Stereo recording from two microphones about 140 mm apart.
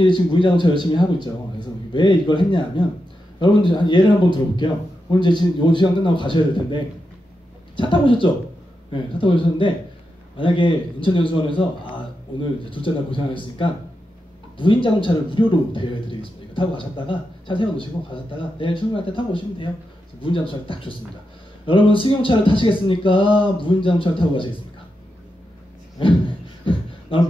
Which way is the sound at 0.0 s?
35° left (ahead or behind).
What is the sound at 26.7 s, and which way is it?
Beatboxing, 40° left (ahead or behind).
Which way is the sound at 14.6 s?
35° left (ahead or behind).